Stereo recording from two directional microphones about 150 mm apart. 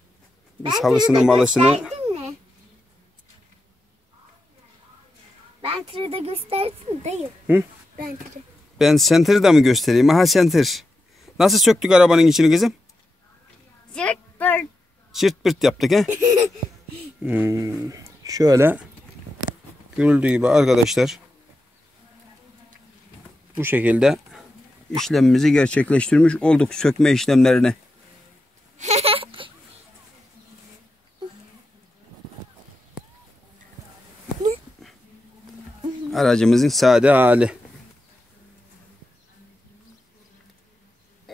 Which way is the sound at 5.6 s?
35° right (ahead or behind).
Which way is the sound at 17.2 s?
10° right (ahead or behind).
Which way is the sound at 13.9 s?
10° left (ahead or behind).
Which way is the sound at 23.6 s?
15° right (ahead or behind).